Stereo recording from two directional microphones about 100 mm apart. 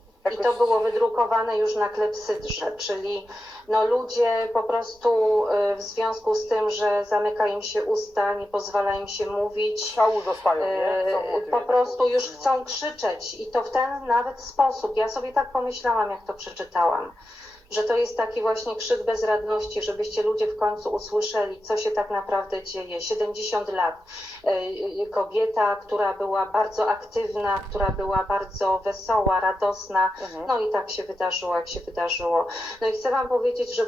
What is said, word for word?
I to było wydrukowane już na klepsydrze, czyli no ludzie po prostu w związku z tym, że zamyka im się usta, nie pozwala im się mówić, dostają, nie? po prostu już chcą krzyczeć i to w ten nawet sposób. Ja sobie tak pomyślałam, jak to przeczytałam, że to jest taki właśnie krzyk bezradności, żebyście ludzie w końcu usłyszeli, co się tak naprawdę dzieje. siedemdziesiąt lat. Kobieta, która była bardzo aktywna, która była bardzo wesoła, radosna, mhm. no i tak się wydarzyło, jak się wydarzyło. No i chcę wam powiedzieć, że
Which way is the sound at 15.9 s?
10° right (ahead or behind).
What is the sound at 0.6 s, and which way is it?
Speech, 5° left (ahead or behind).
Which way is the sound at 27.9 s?
5° right (ahead or behind).